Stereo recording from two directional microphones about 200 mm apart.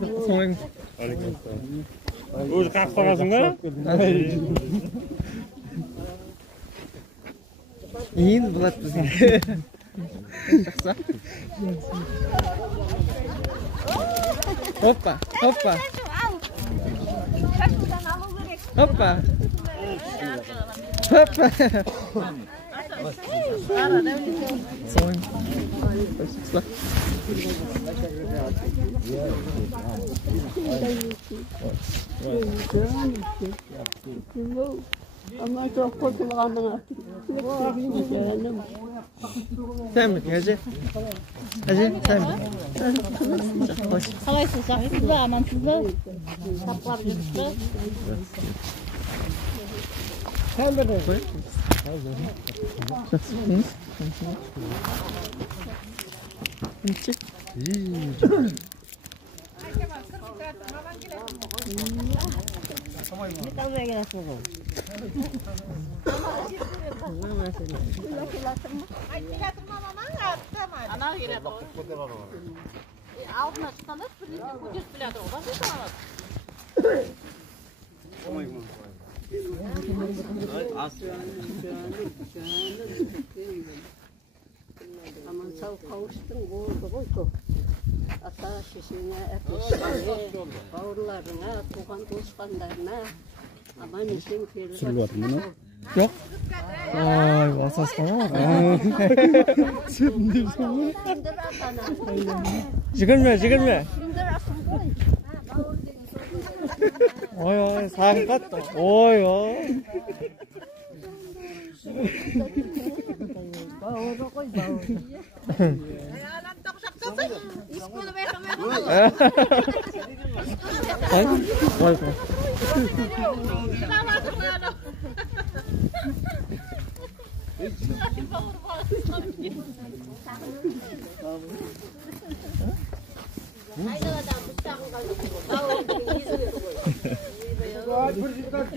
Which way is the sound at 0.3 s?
65° left (ahead or behind).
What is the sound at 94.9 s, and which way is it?
Speech, 70° left (ahead or behind).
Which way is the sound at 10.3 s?
55° left (ahead or behind).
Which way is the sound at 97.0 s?
60° left (ahead or behind).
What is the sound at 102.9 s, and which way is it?
Speech, 45° left (ahead or behind).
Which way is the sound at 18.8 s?
60° left (ahead or behind).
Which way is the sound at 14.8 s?
60° left (ahead or behind).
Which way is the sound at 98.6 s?
45° left (ahead or behind).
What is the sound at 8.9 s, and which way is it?
Speech, 40° left (ahead or behind).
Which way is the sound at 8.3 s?
60° left (ahead or behind).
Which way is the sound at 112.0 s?
35° left (ahead or behind).